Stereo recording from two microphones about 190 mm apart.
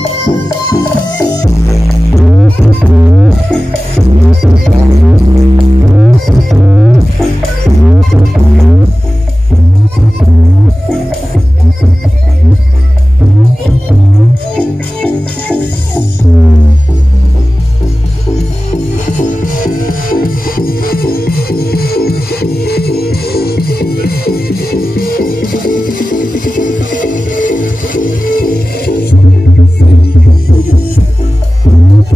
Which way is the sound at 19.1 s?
45° left (ahead or behind).